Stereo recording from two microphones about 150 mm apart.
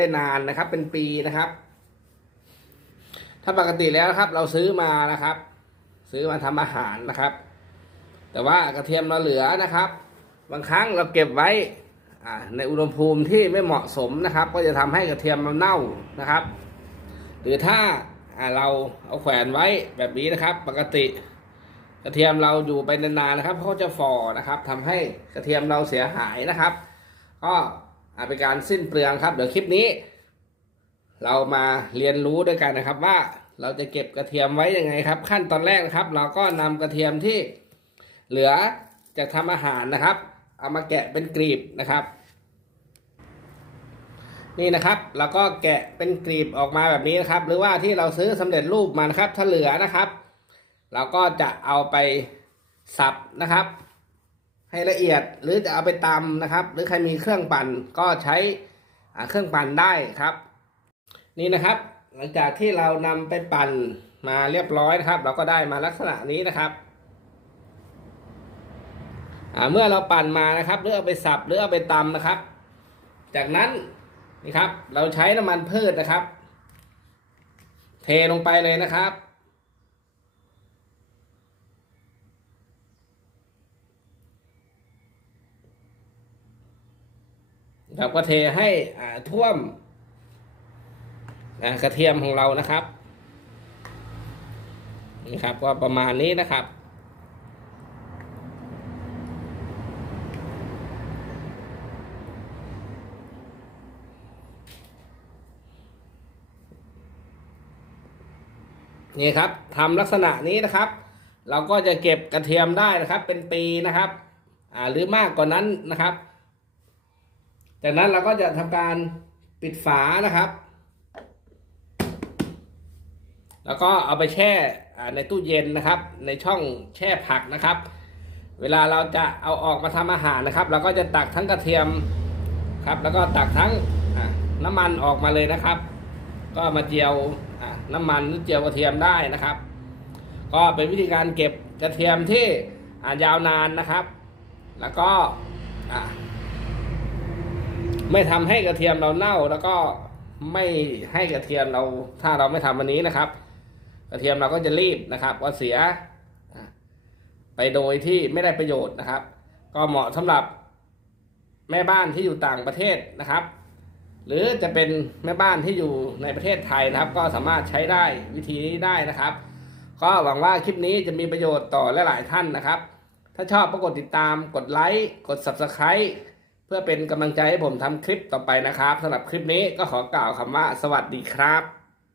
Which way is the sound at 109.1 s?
30° left (ahead or behind).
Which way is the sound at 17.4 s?
40° left (ahead or behind).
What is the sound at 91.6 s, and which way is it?
Speech, 50° left (ahead or behind).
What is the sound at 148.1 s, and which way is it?
Speech, 40° left (ahead or behind).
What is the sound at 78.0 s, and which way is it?
Speech, 35° left (ahead or behind).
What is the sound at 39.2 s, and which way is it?
A man's voice, 40° left (ahead or behind).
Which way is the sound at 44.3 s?
25° left (ahead or behind).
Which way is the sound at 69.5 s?
35° left (ahead or behind).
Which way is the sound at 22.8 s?
40° left (ahead or behind).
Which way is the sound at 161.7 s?
30° left (ahead or behind).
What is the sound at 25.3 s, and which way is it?
Speech, 25° left (ahead or behind).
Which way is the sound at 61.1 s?
40° left (ahead or behind).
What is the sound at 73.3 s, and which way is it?
Speech, 60° left (ahead or behind).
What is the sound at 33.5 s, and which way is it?
Speech, 35° left (ahead or behind).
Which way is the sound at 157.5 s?
25° left (ahead or behind).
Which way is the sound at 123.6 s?
35° left (ahead or behind).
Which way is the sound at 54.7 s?
25° left (ahead or behind).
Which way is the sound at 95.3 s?
45° left (ahead or behind).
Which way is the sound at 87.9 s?
30° left (ahead or behind).